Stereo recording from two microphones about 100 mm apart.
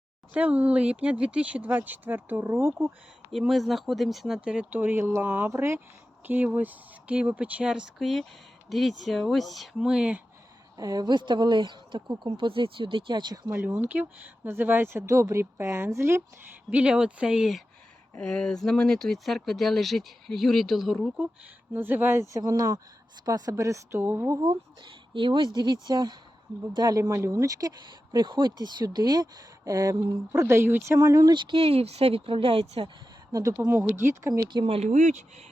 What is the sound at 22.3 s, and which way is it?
Speech, 35° right (ahead or behind).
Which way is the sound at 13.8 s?
15° right (ahead or behind).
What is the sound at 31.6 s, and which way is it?
Speech, 85° right.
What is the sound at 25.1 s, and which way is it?
Speech, 55° right (ahead or behind).